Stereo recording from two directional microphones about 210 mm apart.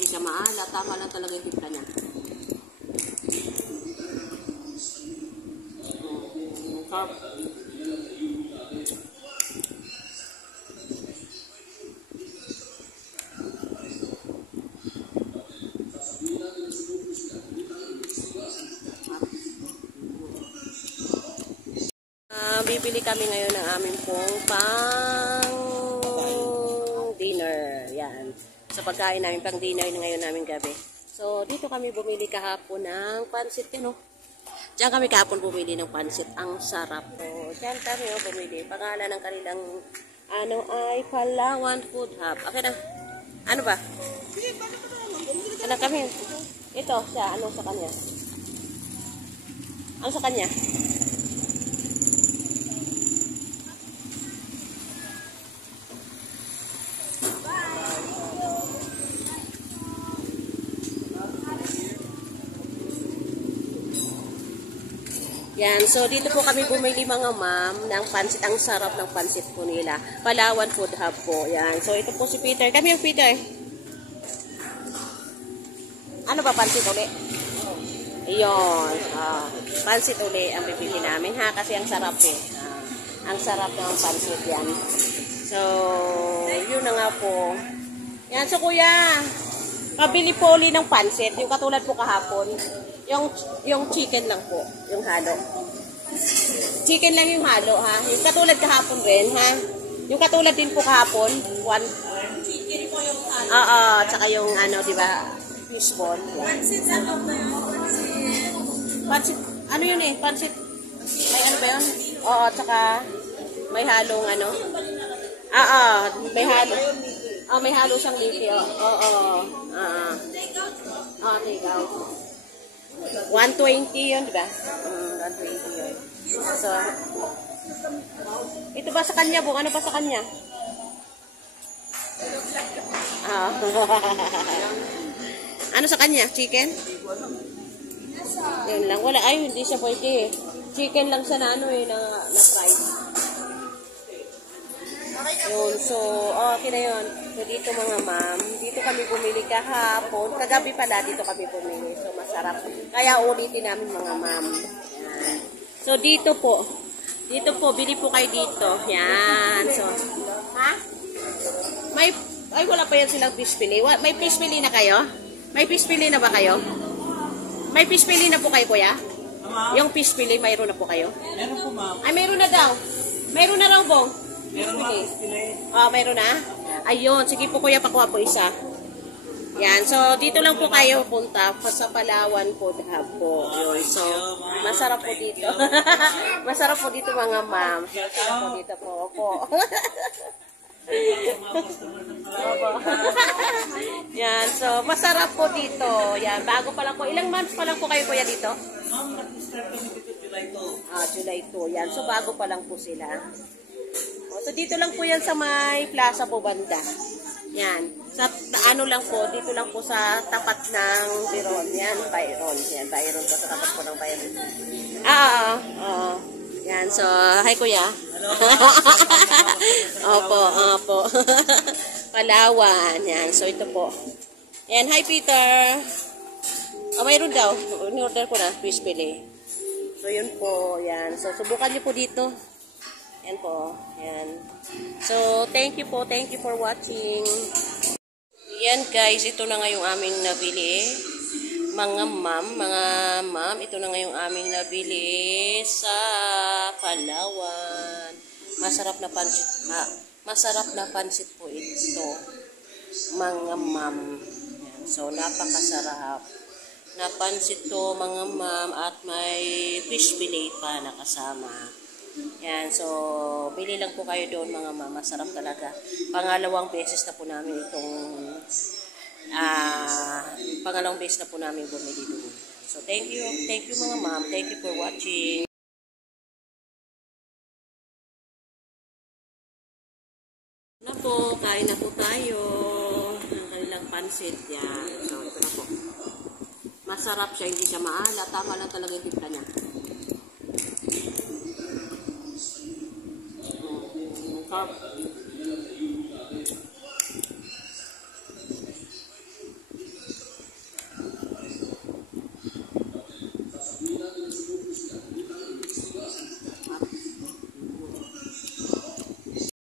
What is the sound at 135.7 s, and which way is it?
A woman's voice, 60° left (ahead or behind).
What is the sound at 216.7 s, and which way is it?
Speech, 50° right (ahead or behind).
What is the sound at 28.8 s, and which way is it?
Speech, 10° left (ahead or behind).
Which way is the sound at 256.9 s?
Centre (ahead or behind).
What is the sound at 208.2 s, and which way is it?
Speech, 40° left (ahead or behind).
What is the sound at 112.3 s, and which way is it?
Jingle bell, 15° left (ahead or behind).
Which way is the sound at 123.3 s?
55° left (ahead or behind).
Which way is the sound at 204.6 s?
10° left (ahead or behind).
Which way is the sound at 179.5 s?
45° left (ahead or behind).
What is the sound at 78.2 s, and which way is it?
Speech, 20° left (ahead or behind).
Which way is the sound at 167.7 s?
55° left (ahead or behind).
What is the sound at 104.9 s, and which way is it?
A woman's voice, 20° left (ahead or behind).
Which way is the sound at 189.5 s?
5° left (ahead or behind).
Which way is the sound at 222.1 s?
40° right (ahead or behind).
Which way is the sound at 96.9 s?
45° left (ahead or behind).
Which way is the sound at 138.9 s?
35° left (ahead or behind).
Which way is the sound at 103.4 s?
10° left (ahead or behind).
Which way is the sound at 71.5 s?
25° left (ahead or behind).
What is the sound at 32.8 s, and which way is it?
Speech, 15° right (ahead or behind).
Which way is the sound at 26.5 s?
10° left (ahead or behind).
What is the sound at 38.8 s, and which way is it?
Speech, 15° left (ahead or behind).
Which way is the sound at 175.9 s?
50° left (ahead or behind).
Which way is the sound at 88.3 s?
15° left (ahead or behind).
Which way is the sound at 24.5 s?
10° left (ahead or behind).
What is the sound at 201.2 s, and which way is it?
Speech, centre (ahead or behind).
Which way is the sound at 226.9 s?
20° right (ahead or behind).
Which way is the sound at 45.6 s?
Centre (ahead or behind).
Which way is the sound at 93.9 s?
25° left (ahead or behind).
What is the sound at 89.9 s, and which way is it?
A woman's voice, 25° left (ahead or behind).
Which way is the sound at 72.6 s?
55° left (ahead or behind).